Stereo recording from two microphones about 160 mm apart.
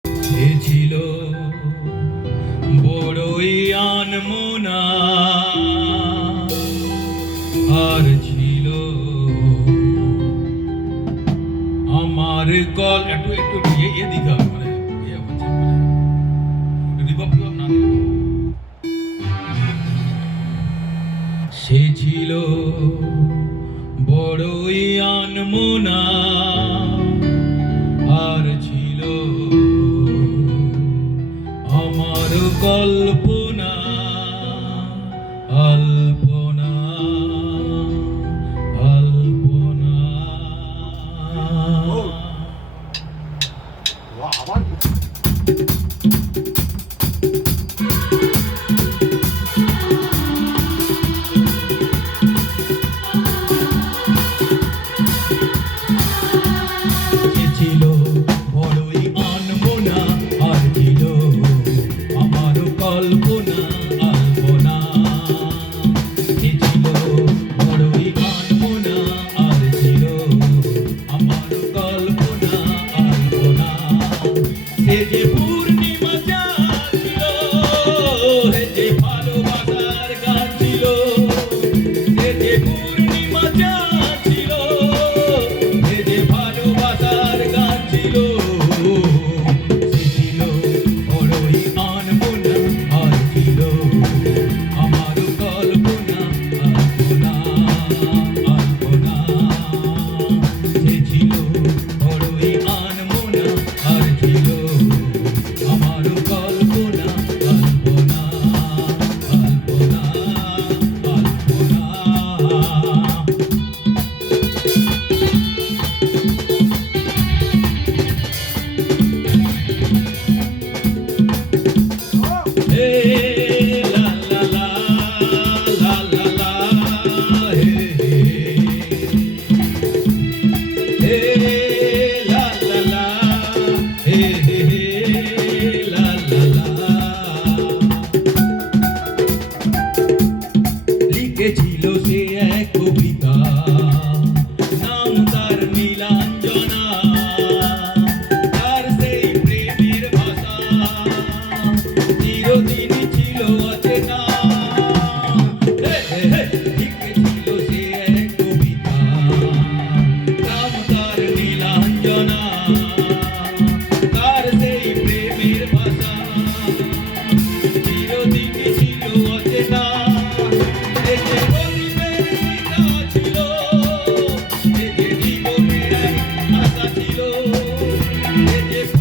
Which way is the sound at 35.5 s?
45° left (ahead or behind).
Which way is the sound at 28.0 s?
40° left (ahead or behind).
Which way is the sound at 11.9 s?
40° left (ahead or behind).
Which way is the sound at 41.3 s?
45° left (ahead or behind).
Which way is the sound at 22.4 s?
45° left (ahead or behind).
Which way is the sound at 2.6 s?
45° left (ahead or behind).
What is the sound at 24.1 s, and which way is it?
Music, 40° left (ahead or behind).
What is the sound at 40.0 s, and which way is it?
Music, 45° left (ahead or behind).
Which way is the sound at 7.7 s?
45° left (ahead or behind).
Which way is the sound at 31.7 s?
40° left (ahead or behind).